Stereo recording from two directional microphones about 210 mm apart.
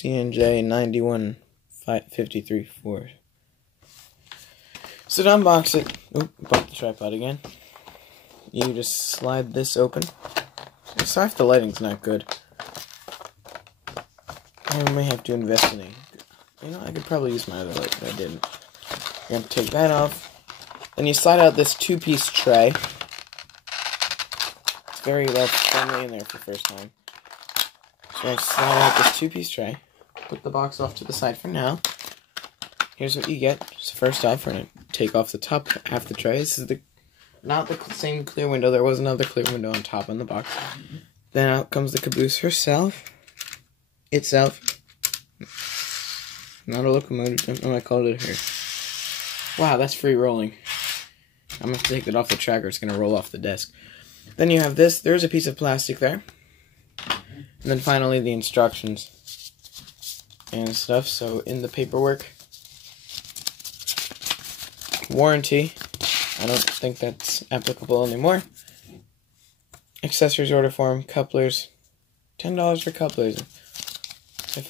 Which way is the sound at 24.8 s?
25° left (ahead or behind).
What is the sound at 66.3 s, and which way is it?
Speech, 20° left (ahead or behind).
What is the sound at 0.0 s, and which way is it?
Speech, 20° left (ahead or behind).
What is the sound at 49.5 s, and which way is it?
Speech, 45° left (ahead or behind).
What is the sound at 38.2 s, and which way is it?
Speech, 35° left (ahead or behind).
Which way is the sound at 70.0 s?
30° left (ahead or behind).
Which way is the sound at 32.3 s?
15° left (ahead or behind).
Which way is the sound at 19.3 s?
25° left (ahead or behind).